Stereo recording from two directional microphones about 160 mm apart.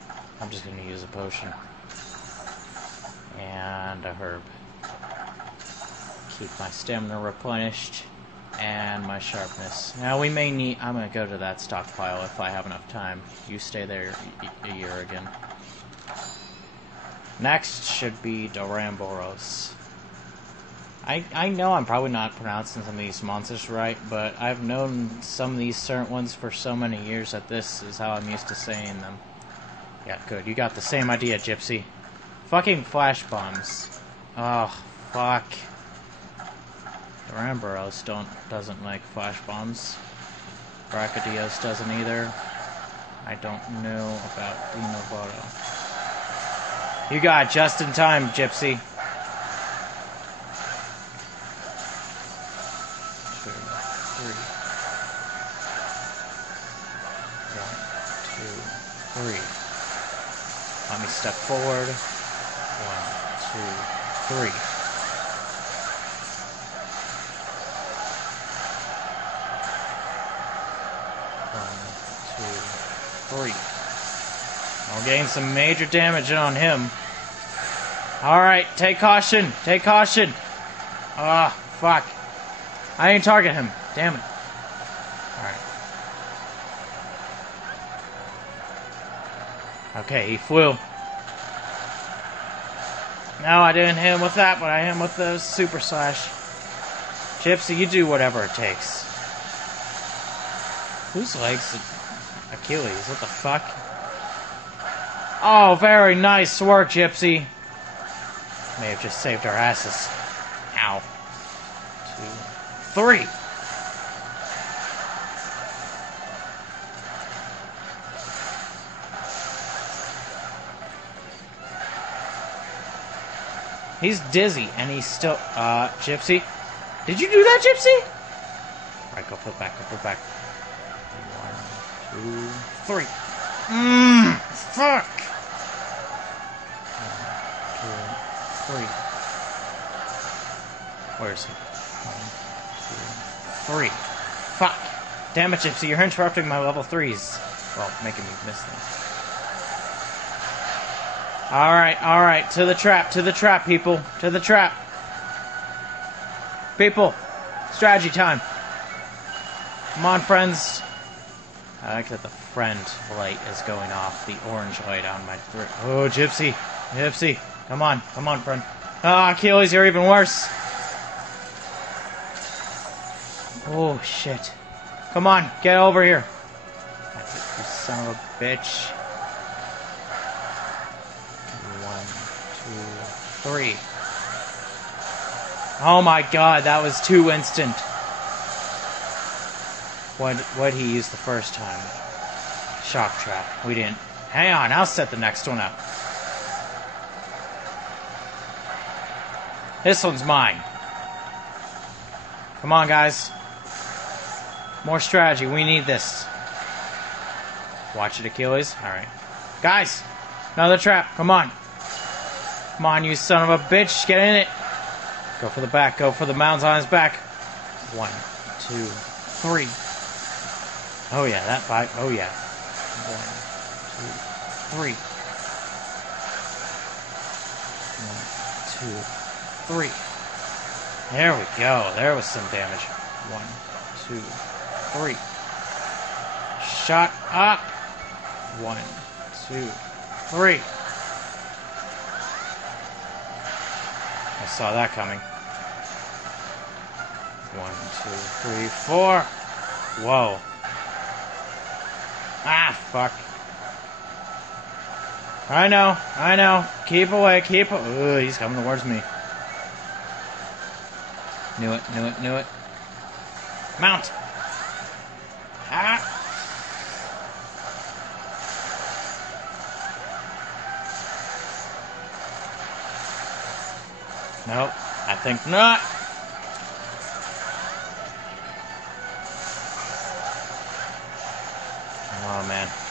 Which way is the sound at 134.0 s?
15° left (ahead or behind).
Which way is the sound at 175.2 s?
15° left (ahead or behind).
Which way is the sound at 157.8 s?
10° left (ahead or behind).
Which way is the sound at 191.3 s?
20° left (ahead or behind).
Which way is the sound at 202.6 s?
15° left (ahead or behind).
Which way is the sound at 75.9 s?
10° left (ahead or behind).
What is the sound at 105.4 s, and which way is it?
Speech, 10° left (ahead or behind).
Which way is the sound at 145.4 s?
15° left (ahead or behind).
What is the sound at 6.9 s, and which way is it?
A man's voice, 20° left (ahead or behind).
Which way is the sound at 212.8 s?
15° left (ahead or behind).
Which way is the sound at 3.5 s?
20° left (ahead or behind).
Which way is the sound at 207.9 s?
15° left (ahead or behind).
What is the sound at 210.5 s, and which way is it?
A man's voice, 10° left (ahead or behind).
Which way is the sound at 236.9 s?
15° left (ahead or behind).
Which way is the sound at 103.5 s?
15° left (ahead or behind).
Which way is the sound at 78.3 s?
10° left (ahead or behind).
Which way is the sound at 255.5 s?
15° left (ahead or behind).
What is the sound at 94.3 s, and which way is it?
Speech, 10° left (ahead or behind).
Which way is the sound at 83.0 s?
10° left (ahead or behind).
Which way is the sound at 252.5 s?
10° left (ahead or behind).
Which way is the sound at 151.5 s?
15° left (ahead or behind).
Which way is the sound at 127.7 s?
15° left (ahead or behind).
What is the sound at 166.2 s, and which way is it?
A man's voice, 15° left (ahead or behind).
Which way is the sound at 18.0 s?
15° left (ahead or behind).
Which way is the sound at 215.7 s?
15° left (ahead or behind).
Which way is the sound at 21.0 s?
20° left (ahead or behind).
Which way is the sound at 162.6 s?
15° left (ahead or behind).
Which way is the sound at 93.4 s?
10° left (ahead or behind).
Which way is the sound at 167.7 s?
15° left (ahead or behind).